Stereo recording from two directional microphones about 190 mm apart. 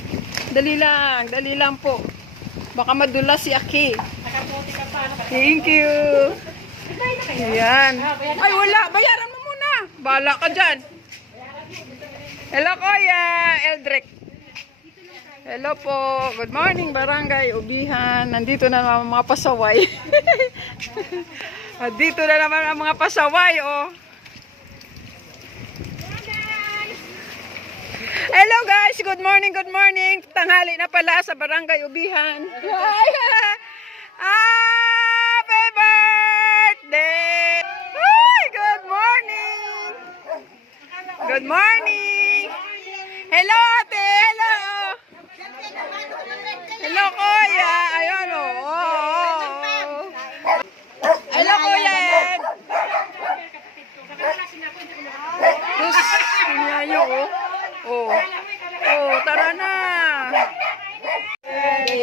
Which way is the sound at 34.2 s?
10° left (ahead or behind).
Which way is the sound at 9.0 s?
30° left (ahead or behind).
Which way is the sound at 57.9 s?
Centre (ahead or behind).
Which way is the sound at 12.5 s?
Centre (ahead or behind).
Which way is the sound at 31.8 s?
25° left (ahead or behind).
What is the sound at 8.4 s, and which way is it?
Speech, 25° left (ahead or behind).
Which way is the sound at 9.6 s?
10° left (ahead or behind).